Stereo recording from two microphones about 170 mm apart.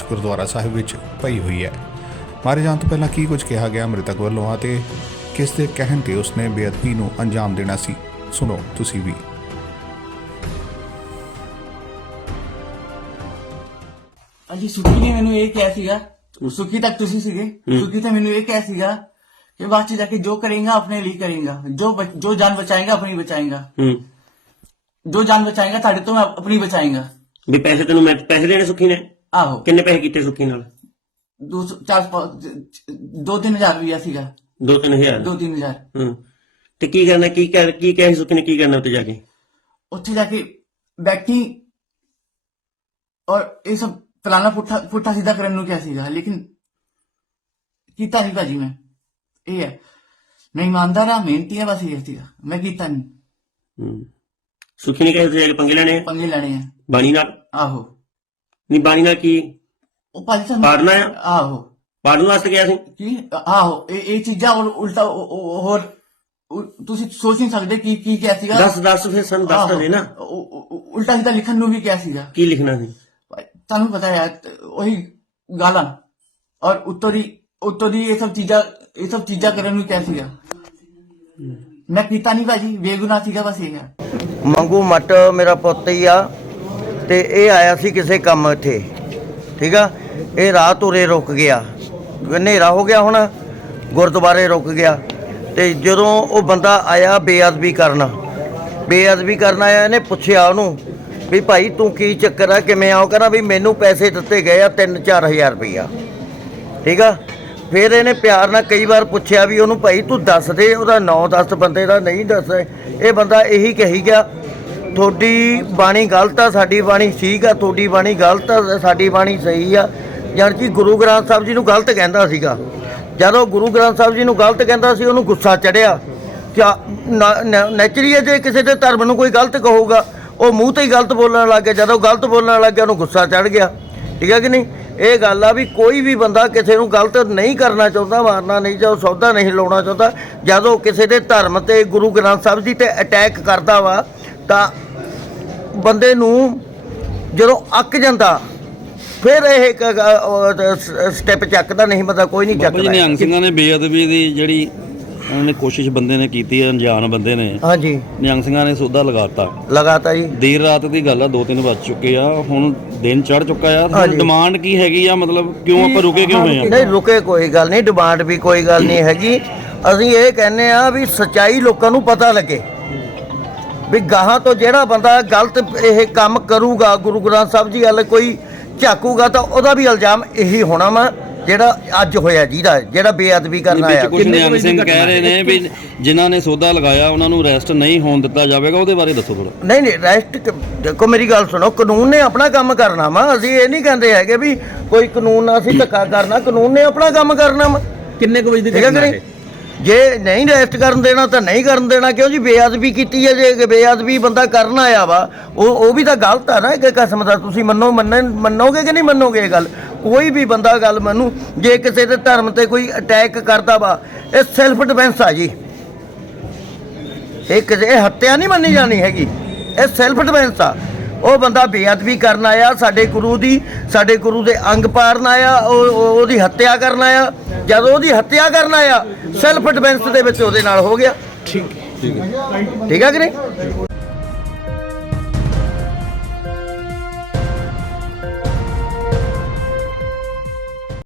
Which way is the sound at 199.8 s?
5° left (ahead or behind).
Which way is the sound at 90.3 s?
10° left (ahead or behind).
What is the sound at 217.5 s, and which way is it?
A man's voice, 10° left (ahead or behind).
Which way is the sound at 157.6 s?
25° left (ahead or behind).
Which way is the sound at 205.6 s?
10° left (ahead or behind).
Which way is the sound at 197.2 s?
10° left (ahead or behind).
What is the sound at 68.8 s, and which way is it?
A man's voice, 70° left (ahead or behind).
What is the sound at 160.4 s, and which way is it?
A man's voice, 55° left (ahead or behind).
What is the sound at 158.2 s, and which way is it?
A man's voice, 45° left (ahead or behind).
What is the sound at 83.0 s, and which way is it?
Speech, 15° left (ahead or behind).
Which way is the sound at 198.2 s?
70° right (ahead or behind).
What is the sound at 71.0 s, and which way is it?
Speech, 20° left (ahead or behind).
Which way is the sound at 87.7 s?
10° left (ahead or behind).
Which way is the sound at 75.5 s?
20° left (ahead or behind).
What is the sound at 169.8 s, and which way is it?
Speech, 20° left (ahead or behind).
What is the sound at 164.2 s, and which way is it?
A man's voice, 50° left (ahead or behind).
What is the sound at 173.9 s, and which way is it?
Speech, 15° left (ahead or behind).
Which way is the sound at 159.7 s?
15° left (ahead or behind).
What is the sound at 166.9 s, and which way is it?
Speech, 15° left (ahead or behind).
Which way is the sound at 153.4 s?
60° left (ahead or behind).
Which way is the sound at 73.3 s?
20° left (ahead or behind).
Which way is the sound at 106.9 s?
10° left (ahead or behind).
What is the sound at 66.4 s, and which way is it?
Speech, 20° left (ahead or behind).